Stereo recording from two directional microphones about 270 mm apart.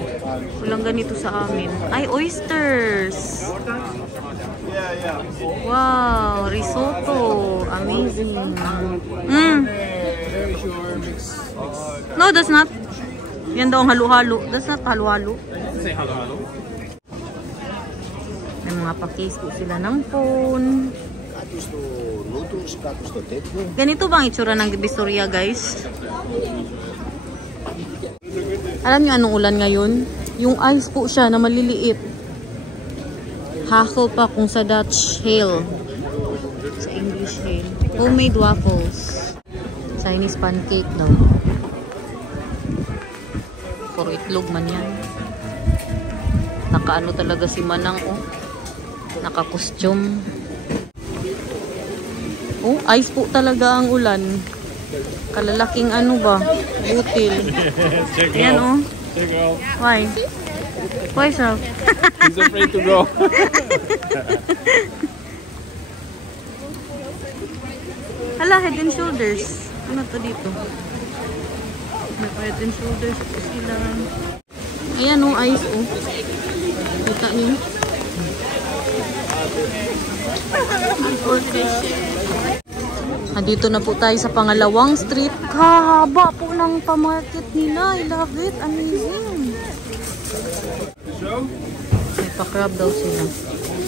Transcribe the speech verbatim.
Walang ganito sa amin. Ay, oysters! Wow! Risotto! Amazing! Mm. No, that's not. Yan daw ang halo-halo. That's not halo-halo. May mga pa-case po sila ng phone. Ganito bang itsura ng Divisoria, guys? Alam niyo anong ulan ngayon? Yung ice po siya na maliliit. Hassle pa kung sa Dutch hail. Sa English hail. Homemade waffles. Chinese pancake daw. Puro itlog man yan. Nakaano talaga si Manang, oh. Naka-costume. Oh, ice po talaga ang ulan. Kalalaking ano ba? Butil. Ayan, oh. Check out. Why? Why so? He's afraid to go. Hala, head and shoulders. Ano to dito? May head and shoulders po sila. Ayan, oh, ice, oh. Kita niyo? Andito na po tayo sa pangalawang street. Kahaba po ng pamarket nila. I love it. Amazing. May pa-crab daw sila.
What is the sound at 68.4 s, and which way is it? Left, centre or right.
Speech, centre.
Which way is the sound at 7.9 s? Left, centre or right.
Centre.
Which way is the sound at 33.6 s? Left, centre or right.
Centre.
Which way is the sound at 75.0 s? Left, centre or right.
Centre.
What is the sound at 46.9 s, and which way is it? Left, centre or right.
Speech, centre.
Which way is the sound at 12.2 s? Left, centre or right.
Centre.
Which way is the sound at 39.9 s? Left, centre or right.
Centre.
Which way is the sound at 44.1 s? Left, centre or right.
Centre.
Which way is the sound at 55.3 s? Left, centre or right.
Centre.